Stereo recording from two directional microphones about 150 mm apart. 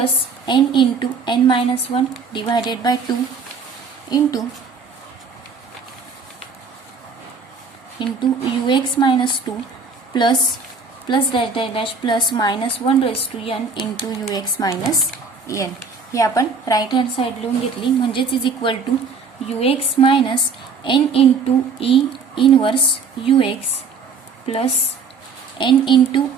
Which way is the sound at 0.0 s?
30° left (ahead or behind).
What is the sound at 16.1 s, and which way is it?
A woman's voice, 20° left (ahead or behind).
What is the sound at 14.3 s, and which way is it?
A woman's voice, 25° left (ahead or behind).